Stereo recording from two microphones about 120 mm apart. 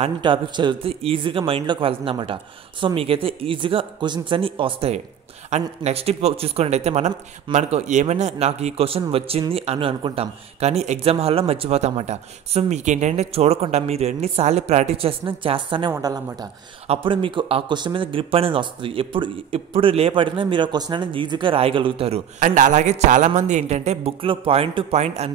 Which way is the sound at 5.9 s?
60° right (ahead or behind).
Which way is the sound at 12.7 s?
75° right (ahead or behind).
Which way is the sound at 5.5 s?
75° right (ahead or behind).